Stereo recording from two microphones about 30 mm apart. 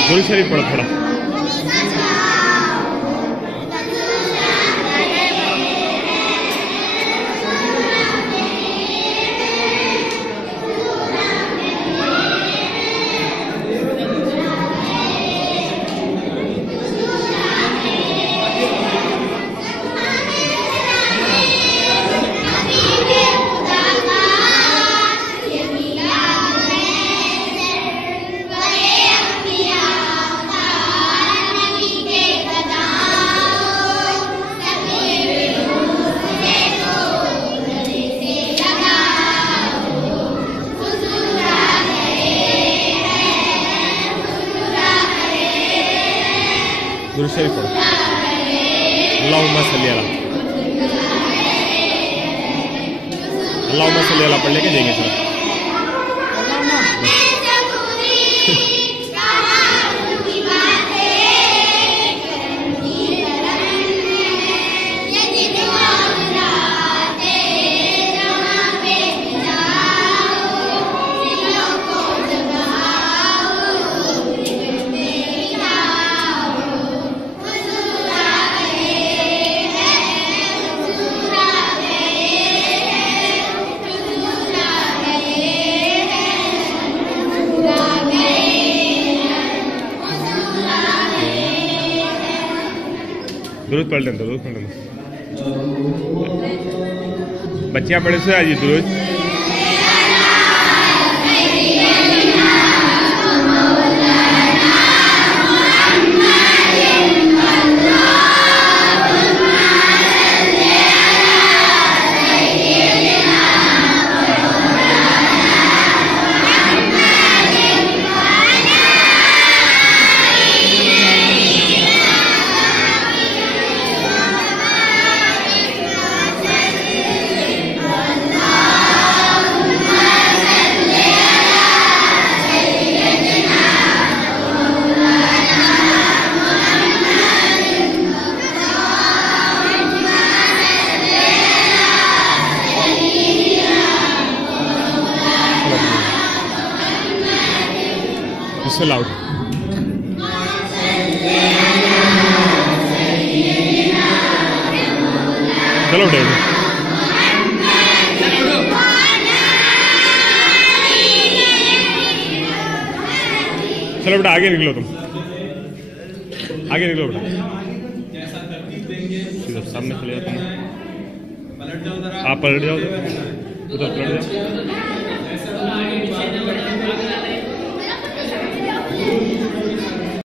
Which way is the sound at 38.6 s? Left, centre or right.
Centre.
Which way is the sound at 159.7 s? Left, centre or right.
Right.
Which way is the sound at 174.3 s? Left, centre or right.
Centre.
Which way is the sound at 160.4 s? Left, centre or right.
Right.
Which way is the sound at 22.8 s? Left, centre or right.
Right.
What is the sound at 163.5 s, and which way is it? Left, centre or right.
Children playing, right.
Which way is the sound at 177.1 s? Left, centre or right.
Centre.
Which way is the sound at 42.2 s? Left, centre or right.
Left.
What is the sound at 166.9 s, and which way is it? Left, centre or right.
A man's voice, centre.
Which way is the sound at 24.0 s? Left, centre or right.
Centre.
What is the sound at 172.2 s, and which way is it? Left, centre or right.
A man's voice, centre.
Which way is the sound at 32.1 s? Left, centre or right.
Centre.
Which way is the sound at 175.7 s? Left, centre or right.
Centre.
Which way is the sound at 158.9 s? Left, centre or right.
Right.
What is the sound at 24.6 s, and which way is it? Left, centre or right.
Choir, right.